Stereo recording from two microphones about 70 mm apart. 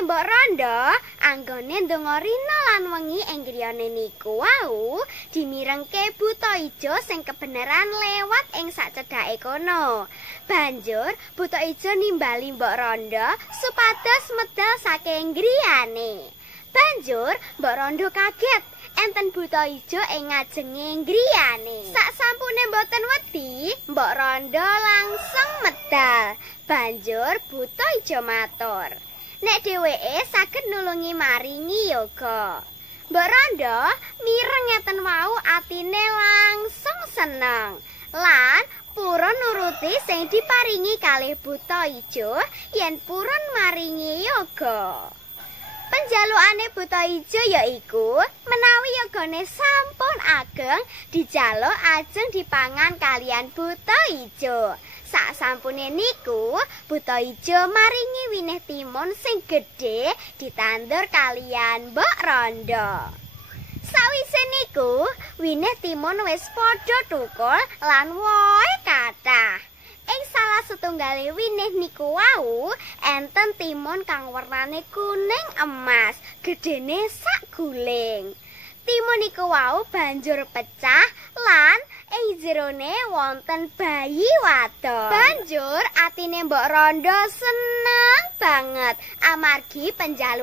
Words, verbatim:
Mbok Rondo anggone ndonga rina lan wengi ing griyane niku wau dimirengke buta ijo sing kebenaran lewat ing sacedhake kono. Banjur buta ijo nimbali Mbok Rondo supados medal saking griyane. Banjur Mbok Rondo kaget enten buta ijo ing ngajenge griyane. Sak sampune mboten wedi, Mbok Rondo langsung medal. Banjur buta ijo matur, nek dheweke saged nulungi maringi yoga. Mbok Rondo mireng ngeten wau atine langsung seneng lan purun nuruti sing diparingi kalih buta ijo yen purun maringi yoga. Penjalukane buta ijo yaiku menawi yogane sampun ageng dijaluk ajeng dipangan kalian buta ijo. Sak sampune niku buta ijo maringi winih timun sing gedhe ditandur kalian Mbok Rondo. Sawise niku winih timun wis padha thukul lan wohe kathah. Ing salah setunggale winih niku wau enten timun kang wernane kuning emas, gedene sak guling. Timun niku wau banjur pecah lan ing jerone wonten bayi wadon. Banjur atine Mbok Rondo seneng banget amargi penjalu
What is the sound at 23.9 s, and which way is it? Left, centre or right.
A child's voice, right.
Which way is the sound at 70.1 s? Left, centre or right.
Right.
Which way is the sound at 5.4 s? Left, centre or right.
Right.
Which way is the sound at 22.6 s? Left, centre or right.
Centre.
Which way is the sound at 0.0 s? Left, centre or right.
Right.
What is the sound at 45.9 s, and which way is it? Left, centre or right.
A child's voice, centre.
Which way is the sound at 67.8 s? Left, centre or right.
Right.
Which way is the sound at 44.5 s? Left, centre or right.
Centre.